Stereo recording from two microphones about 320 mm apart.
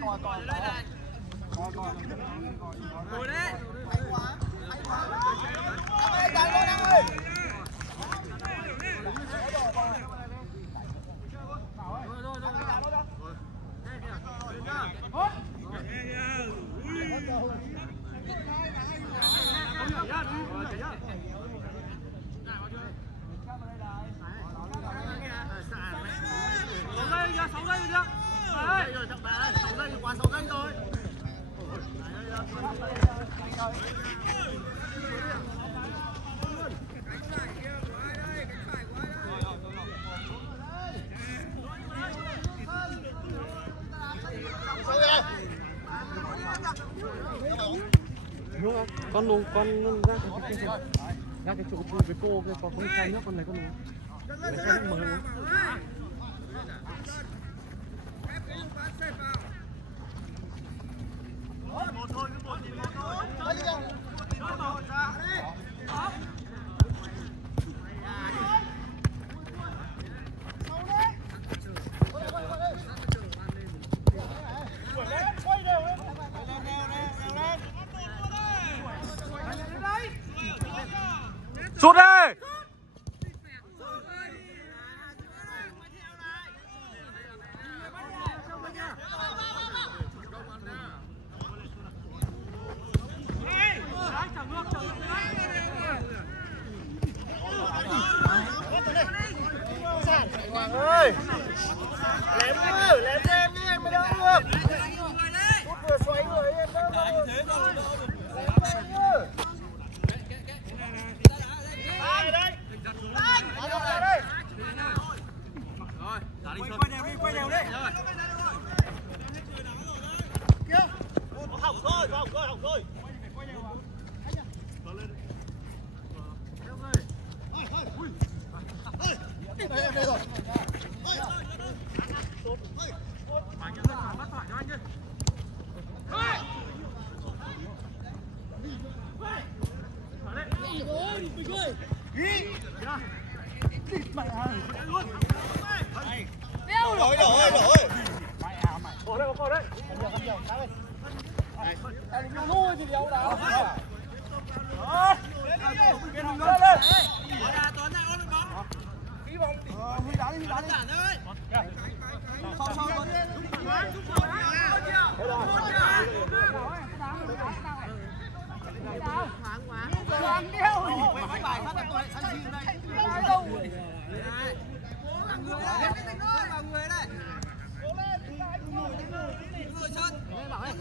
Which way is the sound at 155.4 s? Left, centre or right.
Left.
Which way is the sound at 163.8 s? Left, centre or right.
Centre.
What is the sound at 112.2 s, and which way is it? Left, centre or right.
Vehicle, right.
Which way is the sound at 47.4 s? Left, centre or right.
Left.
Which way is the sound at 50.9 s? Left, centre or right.
Left.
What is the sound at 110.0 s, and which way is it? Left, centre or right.
Basketball bounce, right.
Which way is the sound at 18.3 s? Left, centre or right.
Left.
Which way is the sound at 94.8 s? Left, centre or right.
Centre.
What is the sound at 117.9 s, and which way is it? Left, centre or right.
Hubbub, left.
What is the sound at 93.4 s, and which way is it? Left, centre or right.
Run, right.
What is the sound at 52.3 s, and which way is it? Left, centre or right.
Speech, right.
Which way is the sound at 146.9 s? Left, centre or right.
Left.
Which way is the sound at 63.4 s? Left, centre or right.
Centre.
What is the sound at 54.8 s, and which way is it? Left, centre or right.
Speech, right.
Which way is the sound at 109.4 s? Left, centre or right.
Centre.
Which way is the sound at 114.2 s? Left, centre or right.
Right.